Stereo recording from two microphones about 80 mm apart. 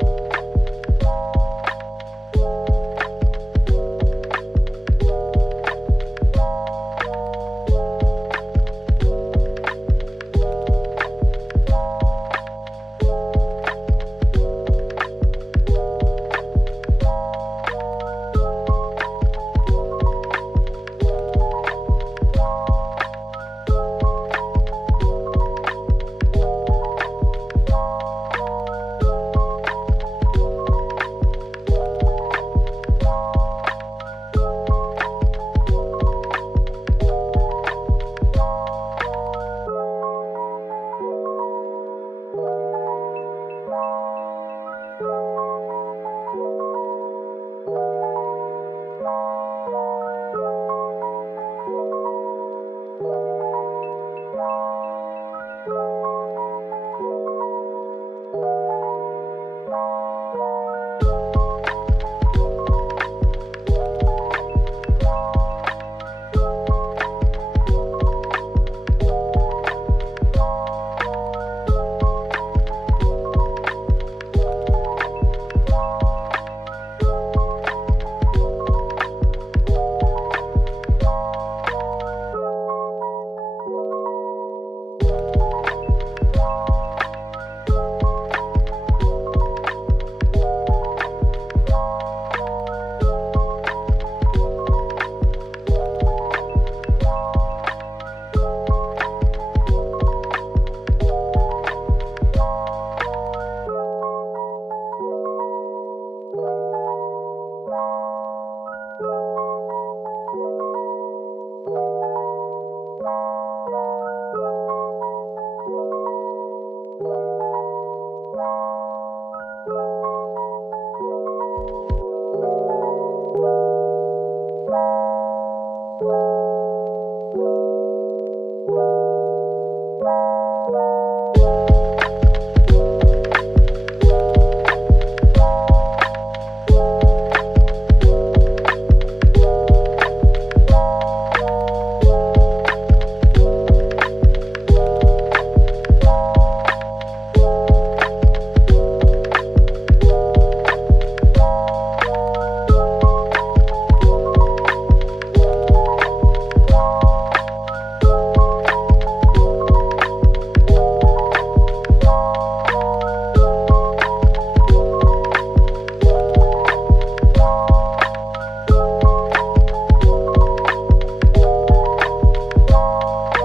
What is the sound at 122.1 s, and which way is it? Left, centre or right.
Music, centre.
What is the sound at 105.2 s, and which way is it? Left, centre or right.
Music, right.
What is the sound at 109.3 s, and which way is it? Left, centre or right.
Music, right.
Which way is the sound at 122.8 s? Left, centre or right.
Centre.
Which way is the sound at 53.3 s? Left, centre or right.
Right.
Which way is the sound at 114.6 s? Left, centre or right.
Centre.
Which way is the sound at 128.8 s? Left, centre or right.
Centre.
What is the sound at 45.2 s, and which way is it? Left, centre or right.
Music, right.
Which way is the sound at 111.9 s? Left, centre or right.
Right.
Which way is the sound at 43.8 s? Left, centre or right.
Right.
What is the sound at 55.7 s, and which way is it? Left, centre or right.
Music, right.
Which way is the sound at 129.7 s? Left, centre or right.
Centre.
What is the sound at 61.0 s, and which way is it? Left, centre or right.
Music, centre.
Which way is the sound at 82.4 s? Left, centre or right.
Right.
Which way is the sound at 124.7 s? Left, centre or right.
Centre.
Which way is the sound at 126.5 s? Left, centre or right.
Centre.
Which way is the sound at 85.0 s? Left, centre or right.
Centre.